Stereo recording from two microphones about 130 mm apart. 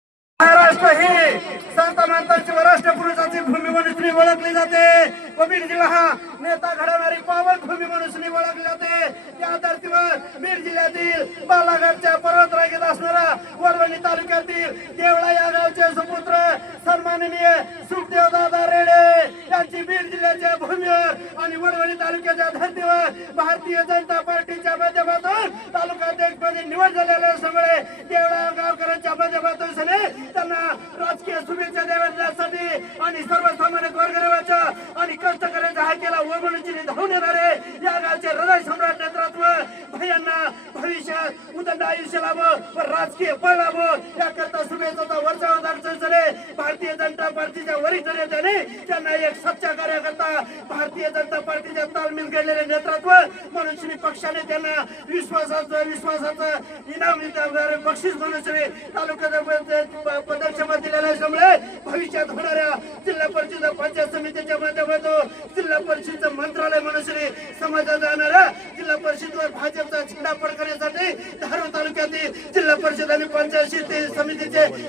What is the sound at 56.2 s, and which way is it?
A man's voice, 20° right (ahead or behind).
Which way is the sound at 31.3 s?
20° right (ahead or behind).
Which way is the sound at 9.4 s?
35° right (ahead or behind).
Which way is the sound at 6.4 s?
25° right (ahead or behind).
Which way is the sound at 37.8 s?
20° right (ahead or behind).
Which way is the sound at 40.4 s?
20° right (ahead or behind).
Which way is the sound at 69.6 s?
25° right (ahead or behind).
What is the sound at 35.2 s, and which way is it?
A man's voice, 20° right (ahead or behind).